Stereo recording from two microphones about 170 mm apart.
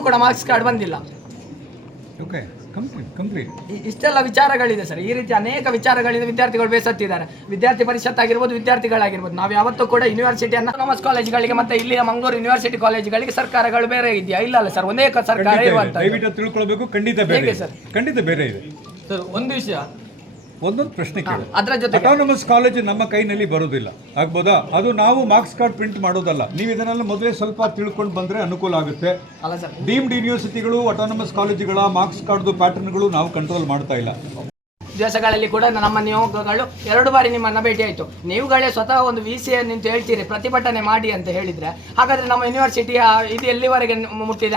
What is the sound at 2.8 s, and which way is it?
Speech, 90° right.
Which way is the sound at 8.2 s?
30° right (ahead or behind).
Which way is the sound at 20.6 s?
75° right (ahead or behind).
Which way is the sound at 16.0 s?
90° right.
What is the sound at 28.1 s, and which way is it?
A man's voice, 15° right (ahead or behind).